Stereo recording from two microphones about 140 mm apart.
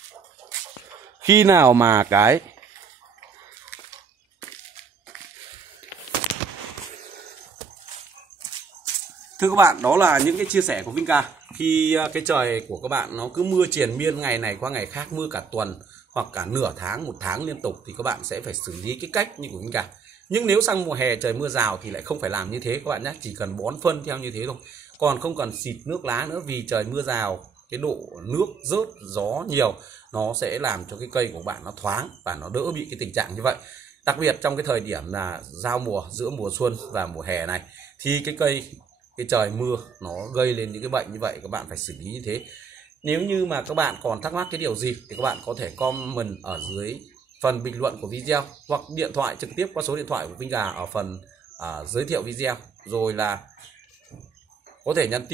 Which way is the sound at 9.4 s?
20° right (ahead or behind).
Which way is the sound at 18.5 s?
20° right (ahead or behind).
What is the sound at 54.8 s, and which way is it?
Speech, 20° right (ahead or behind).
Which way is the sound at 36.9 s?
20° right (ahead or behind).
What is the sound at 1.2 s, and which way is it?
Speech, 20° right (ahead or behind).